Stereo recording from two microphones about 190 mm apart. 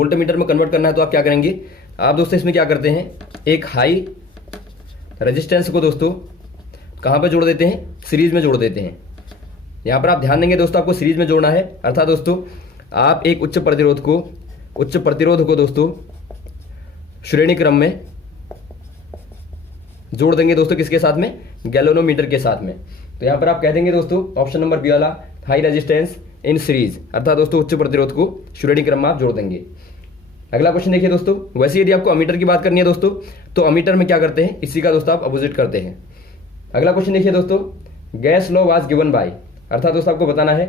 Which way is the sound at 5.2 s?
55° left (ahead or behind).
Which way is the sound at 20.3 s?
60° left (ahead or behind).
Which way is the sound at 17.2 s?
60° left (ahead or behind).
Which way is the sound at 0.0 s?
50° left (ahead or behind).